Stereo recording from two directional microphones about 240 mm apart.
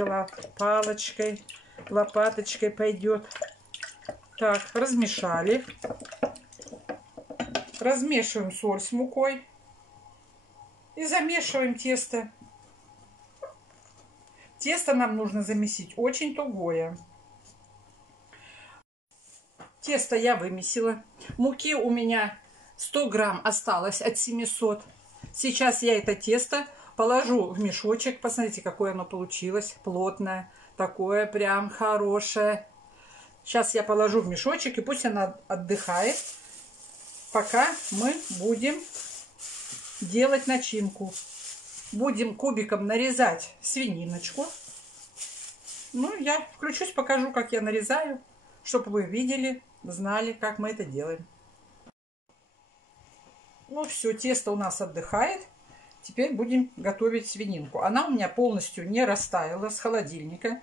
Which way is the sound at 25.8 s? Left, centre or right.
Centre.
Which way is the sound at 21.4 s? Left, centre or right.
Centre.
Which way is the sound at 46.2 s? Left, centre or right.
Centre.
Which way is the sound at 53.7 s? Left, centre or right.
Centre.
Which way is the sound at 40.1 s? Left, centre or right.
Centre.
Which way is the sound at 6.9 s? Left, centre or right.
Centre.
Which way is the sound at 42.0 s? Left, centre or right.
Centre.